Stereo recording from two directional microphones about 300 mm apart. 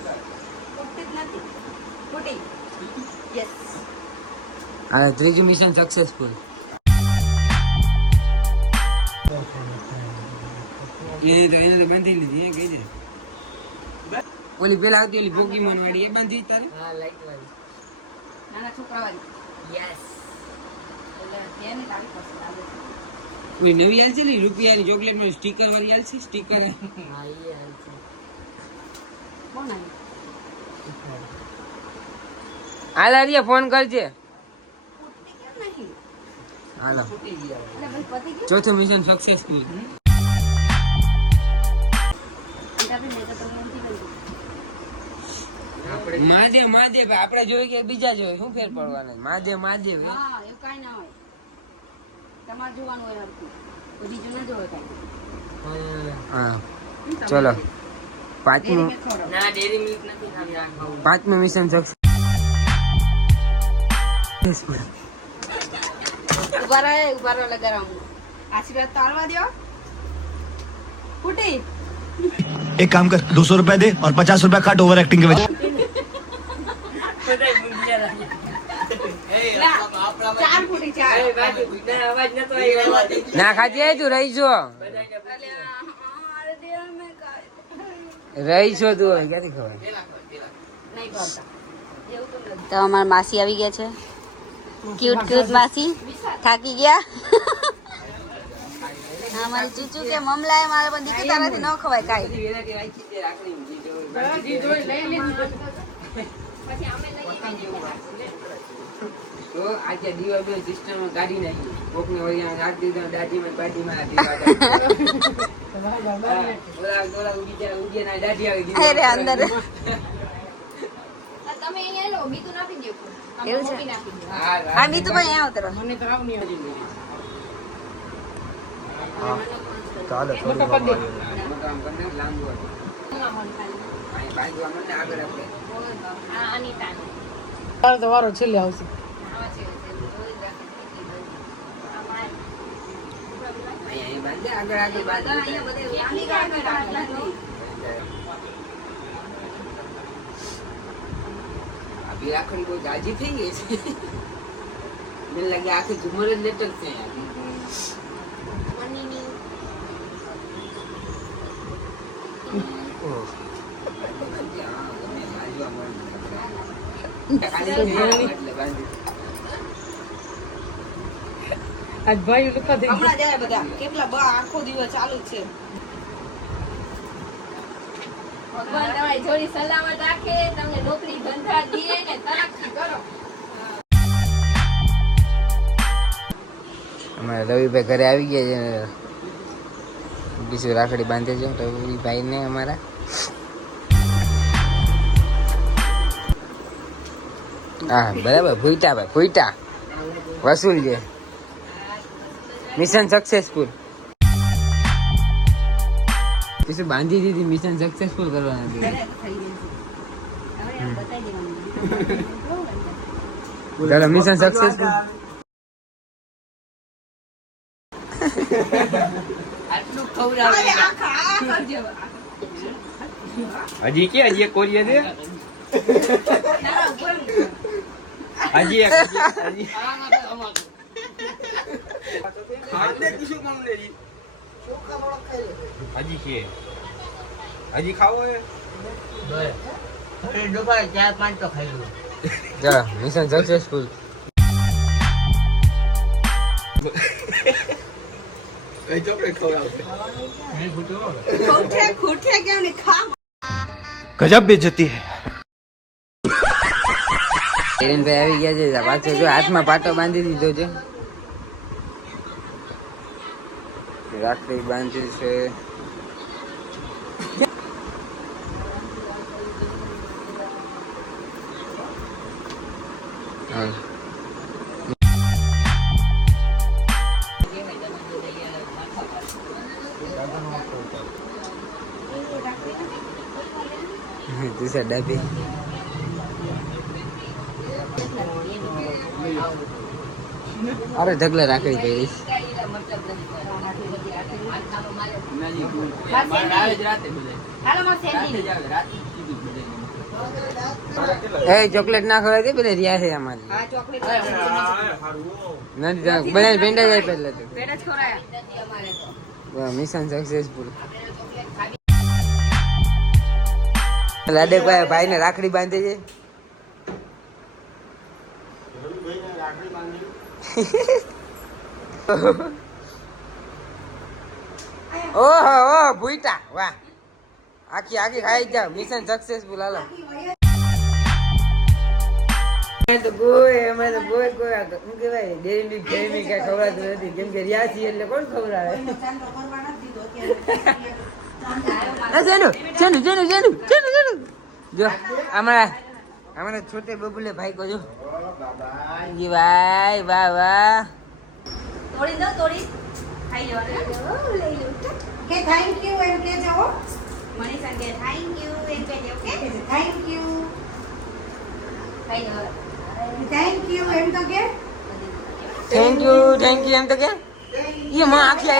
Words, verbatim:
આ ત્રીજું mission successful. એ એને તો બાંધી લીધી એ કઈ દે. ઓલી પેલા આવતી ઓલી પોકીમોન વાળી એ બાંધી તારે? હા લાઈટ વાળી નાના છોકરા વાળી. યસ એટલે તેને તારી પાસે આવે. કોઈ નવી આલ છે ને રૂપિયાની ચોકલેટ માં સ્ટીકર વાળી આલ છે સ્ટીકર. હા એ આલ છે. કોણ આવી? આલા રિયા ફોન કરજે. હાલો ચોથું મિશન સક્સેસફુલ. મહાદેવ મહાદેવ આપણે જોઈ કે બીજા જોઈ શું ફેર પડવાના? મહાદેવ મહાદેવ હા એવું કાઈ ના હોય. તમારે જોવાનું હોય હરખું બીજું ના જોવે કાઈ. હા ચલો પાંચમું ના ડેરી મિલ્ક નથી ખાવી રાખવા. પાંચમું મિશન સક્સેસફુલ. ઉભા રહે ઉભા રહે લગારામ આશીર્વાદ તો આલવા દો. ફૂટી एक काम कर दो सौ रुपया दे और पचास रुपया काट ओवर एक्टिंग के वजह. ના ખાતી તું રહી છો રહી છો તું ક્યાંથી ખબર. તો અમારા માસી આવી ગયા છે. ક્યુટ ક્યુટ માસી થાકી ગયા. હા મારી ચૂચુ કે મમલા મારા પણ દીકરી તારાથી ન ખવાય કાઈ. તો આજે દીવા સિસ્ટમ ગાડી નાખી કોકને વળ્યા રાત દીધા દાઢીમાં પાટીમાં ઓલા ઓલા બિચારા ઉડિયા ના દાઢી આવી ગઈ અરે અંદર. તમે અહીંયા લો મીતુ નાખી દો. એવું છે હા મીતુ પણ અહીંયા ઉતરો. મને તો આવ નહીં હજી. હા ચાલે મોટો કર દે કામ કરને લાંબુ હતો આઈ બાજુ અમને આગળ આપે. હા અનિતા તાર તો વારો છેલ્લે આવશે. અહીંયા બાંધે આગળ આગળ બાંધે અહીંયા બધે લાંબી આગળ આગળ. અભી રાખણ બહુ જાજી થઈ ગઈ છે. મને લાગે આખી ઝુમર જ લેટર છે યાર. આજ ભાઈ લુકા દે હમણાં જાય બધા કેટલા બા આખો દિવસ ચાલુ છે. ભગવાન તમારી જોડી સલામત રાખે તમને નોકરી ધંધા દે ને તરક્કી કરો. અમે રવિભાઈ ઘરે આવી ગયા છે. બીજું રાખડી બાંધે છે રવિભાઈ ને અમારા. હા બરાબર ભૂઈટા ભાઈ ભૂઈટા વસૂલ છે. Mission successful. પછી બાંધી દીધી, મિશન સક્સેસફુલ કરવાના હતી. ચાલો મિશન સક્સેસફુલ. હજી કે હજી કોરીએ દે હજી એક હજી હજી કે હજી ખાવો હે ડોબા ચાર પાંચ તો ખાઈ લો. જા મિશન સક્સેસફુલ. એ ચોકલેટ ખવડાવશે. હે ફૂટો ખોટે ખોટે કેમ ને ખા. ગજબ બેજતી હે. એરનભાઈ આવી ગયા છે. પાછો જો હાથમાં પાટો બાંધી દીધો છે. રાખડી બાંધી છે. दूसरा डब्बी अरे ढगला રાખડી પહેરી એ ચોકલેટ ના ખવાય દે બધા રહ્યા છે આમાં. હા ચોકલેટ નથી બધા ભેંડા જાય પહેલા તો ભેંડા છોરાયા. Mission successful. લાડકભાઈ ભાઈ ને રાખડી બાંધે છે. ઓહો ઓ ભૂઈટા વાહ આખી આખી ખાઈ જાવ. Mission successful. હાલો તો કોઈ અમે તો કોઈ કોઈ શું કહેવાય ડેરી ડેરી કઈ ખવડાતું નથી કેમ કે રિયાસી એટલે કોણ ખવડાવે. જો અમારા અમારા છોટે બબુલે ભાઈ કો જો જી ભાઈ વાહ વાહ તોડી દો તોડી ખાઈ લેવાનું લઈ લો કે થેન્ક યુ એમ કે જો મની સંગે થેન્ક યુ એમ કે જો કે થેન્ક યુ ખાઈ લો થેન્ક યુ એમ તો કે થેન્ક યુ થેન્ક યુ એમ તો કે ये मां आखी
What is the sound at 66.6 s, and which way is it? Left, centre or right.
A woman's voice, centre.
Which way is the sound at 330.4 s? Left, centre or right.
Centre.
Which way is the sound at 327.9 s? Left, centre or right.
Centre.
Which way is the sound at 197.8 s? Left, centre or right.
Centre.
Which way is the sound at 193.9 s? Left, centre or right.
Centre.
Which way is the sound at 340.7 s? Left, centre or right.
Left.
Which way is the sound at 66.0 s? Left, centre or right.
Centre.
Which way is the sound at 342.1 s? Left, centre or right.
Centre.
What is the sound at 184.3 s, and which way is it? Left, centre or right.
Music, centre.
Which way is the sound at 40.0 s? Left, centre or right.
Centre.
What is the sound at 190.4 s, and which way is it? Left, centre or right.
Speech, centre.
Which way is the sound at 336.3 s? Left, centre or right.
Centre.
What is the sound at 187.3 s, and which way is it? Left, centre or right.
Speech, centre.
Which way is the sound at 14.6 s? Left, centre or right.
Centre.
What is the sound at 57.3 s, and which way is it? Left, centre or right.
Speech, centre.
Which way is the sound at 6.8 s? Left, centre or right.
Centre.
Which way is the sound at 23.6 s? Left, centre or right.
Right.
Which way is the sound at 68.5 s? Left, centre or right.
Left.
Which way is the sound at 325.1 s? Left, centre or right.
Centre.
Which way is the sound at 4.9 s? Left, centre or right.
Centre.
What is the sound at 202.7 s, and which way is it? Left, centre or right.
Speech, centre.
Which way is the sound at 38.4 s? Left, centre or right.
Centre.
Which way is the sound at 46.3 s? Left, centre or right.
Right.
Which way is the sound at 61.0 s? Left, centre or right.
Centre.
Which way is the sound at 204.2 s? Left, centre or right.
Centre.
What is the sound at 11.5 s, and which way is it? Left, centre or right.
A man's voice, right.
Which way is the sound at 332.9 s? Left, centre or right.
Centre.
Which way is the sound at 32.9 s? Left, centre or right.
Centre.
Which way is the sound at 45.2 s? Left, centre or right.
Centre.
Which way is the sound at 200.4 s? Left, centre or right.
Centre.